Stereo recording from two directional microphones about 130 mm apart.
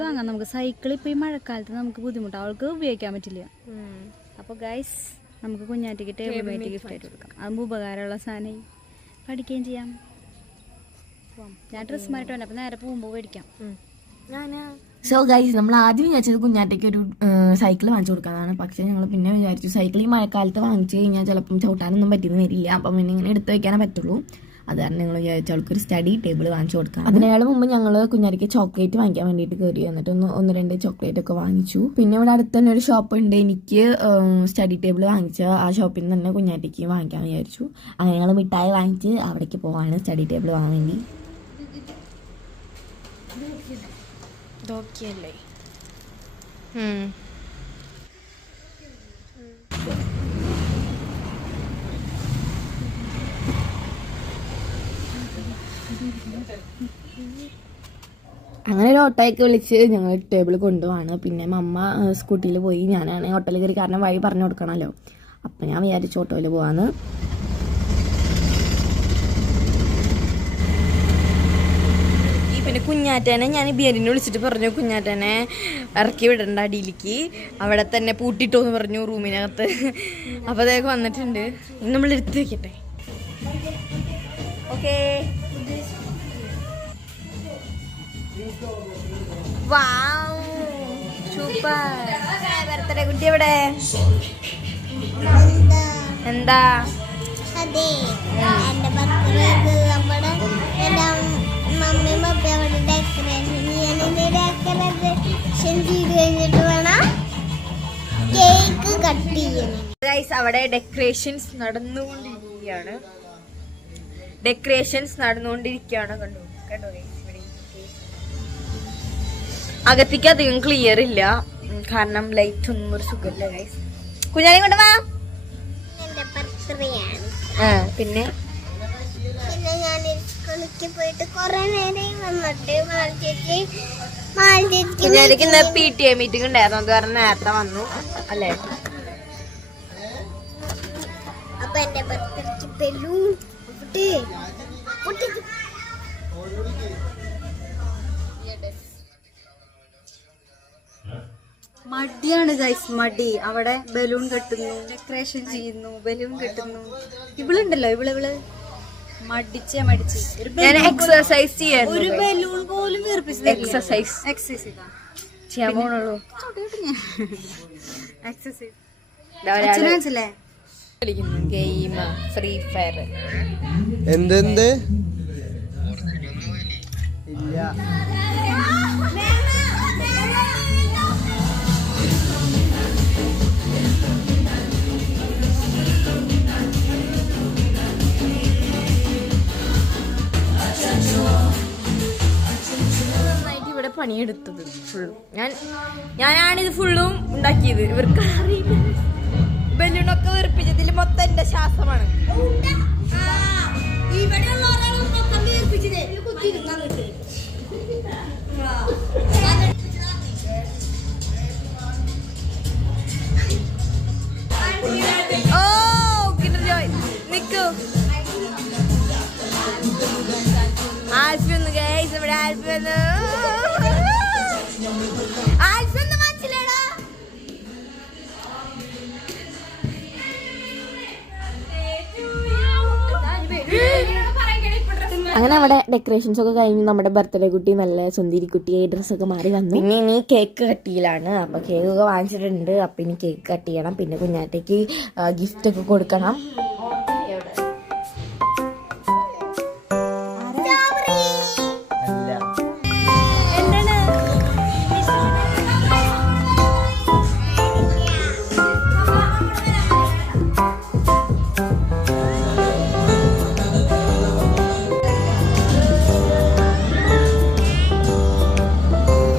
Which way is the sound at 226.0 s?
25° left (ahead or behind).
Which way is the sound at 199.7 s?
20° left (ahead or behind).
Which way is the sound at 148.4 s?
35° right (ahead or behind).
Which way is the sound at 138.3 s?
5° right (ahead or behind).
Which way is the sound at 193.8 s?
25° left (ahead or behind).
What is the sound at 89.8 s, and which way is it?
Cat, 25° left (ahead or behind).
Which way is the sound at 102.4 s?
10° left (ahead or behind).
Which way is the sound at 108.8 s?
5° left (ahead or behind).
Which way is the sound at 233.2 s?
25° left (ahead or behind).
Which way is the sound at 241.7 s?
25° right (ahead or behind).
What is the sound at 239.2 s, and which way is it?
A woman's voice, 65° right (ahead or behind).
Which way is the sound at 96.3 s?
10° left (ahead or behind).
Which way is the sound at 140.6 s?
25° left (ahead or behind).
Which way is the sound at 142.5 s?
25° left (ahead or behind).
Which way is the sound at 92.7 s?
Centre (ahead or behind).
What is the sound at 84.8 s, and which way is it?
Speech, 15° left (ahead or behind).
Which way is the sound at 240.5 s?
90° right.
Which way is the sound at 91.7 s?
20° left (ahead or behind).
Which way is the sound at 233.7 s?
Centre (ahead or behind).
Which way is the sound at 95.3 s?
25° left (ahead or behind).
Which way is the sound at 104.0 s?
15° left (ahead or behind).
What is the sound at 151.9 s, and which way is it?
A woman's voice, 30° left (ahead or behind).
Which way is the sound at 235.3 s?
40° right (ahead or behind).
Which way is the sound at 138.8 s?
20° left (ahead or behind).